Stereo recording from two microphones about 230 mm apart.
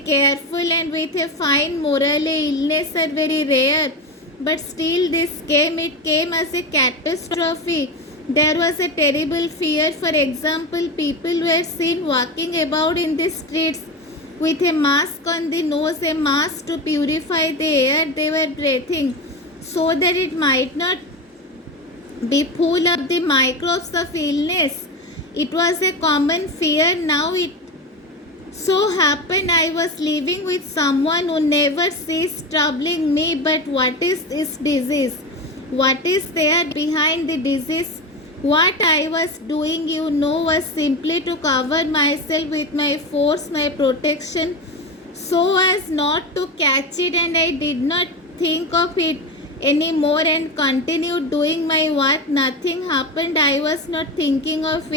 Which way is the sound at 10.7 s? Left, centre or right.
Centre.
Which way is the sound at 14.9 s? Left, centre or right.
Centre.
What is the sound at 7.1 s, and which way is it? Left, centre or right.
A woman's voice, centre.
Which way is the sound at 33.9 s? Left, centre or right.
Centre.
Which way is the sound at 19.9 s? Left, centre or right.
Centre.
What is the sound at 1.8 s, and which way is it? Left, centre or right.
A woman's voice, centre.